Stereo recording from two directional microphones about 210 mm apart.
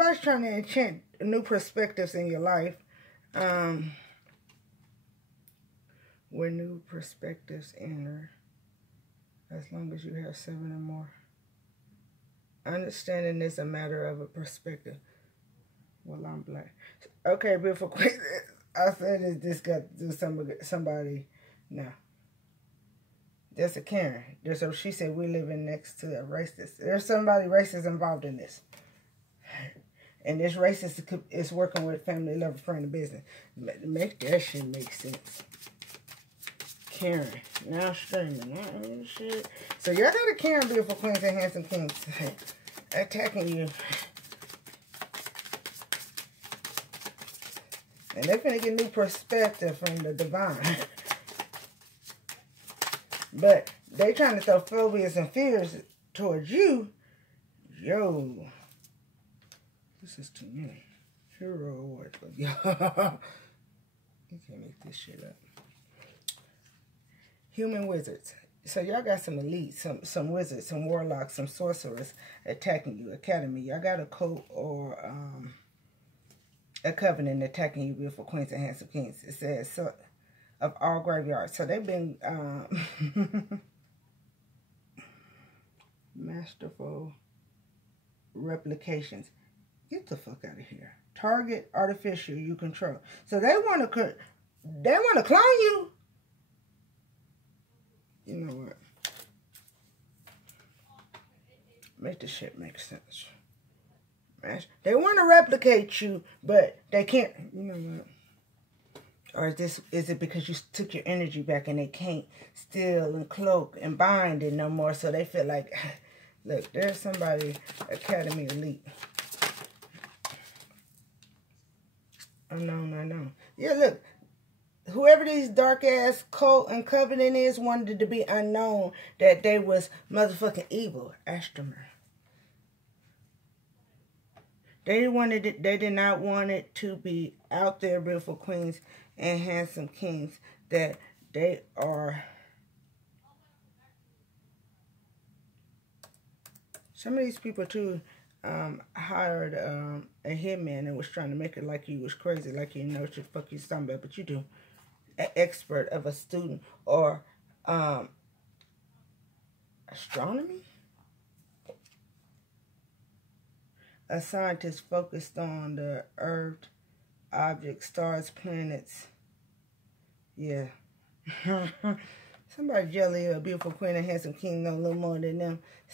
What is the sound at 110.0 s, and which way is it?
Speech, 30° right (ahead or behind).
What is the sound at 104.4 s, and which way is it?
A woman's voice, 35° right (ahead or behind).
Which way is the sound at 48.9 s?
35° right (ahead or behind).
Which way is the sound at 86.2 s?
25° right (ahead or behind).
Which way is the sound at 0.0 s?
35° right (ahead or behind).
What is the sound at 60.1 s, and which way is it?
Speech, 35° right (ahead or behind).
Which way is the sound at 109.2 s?
35° right (ahead or behind).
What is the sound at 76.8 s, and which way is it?
Speech, 30° right (ahead or behind).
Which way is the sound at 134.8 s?
35° right (ahead or behind).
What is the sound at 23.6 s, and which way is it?
Speech, 35° right (ahead or behind).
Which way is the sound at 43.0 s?
40° right (ahead or behind).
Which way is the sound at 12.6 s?
35° right (ahead or behind).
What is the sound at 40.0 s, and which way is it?
Speech, 35° right (ahead or behind).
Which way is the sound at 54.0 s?
35° right (ahead or behind).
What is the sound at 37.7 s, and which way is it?
Speech, 40° right (ahead or behind).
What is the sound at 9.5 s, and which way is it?
Speech, 35° right (ahead or behind).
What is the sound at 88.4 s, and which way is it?
A woman's voice, 30° right (ahead or behind).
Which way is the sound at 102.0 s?
30° right (ahead or behind).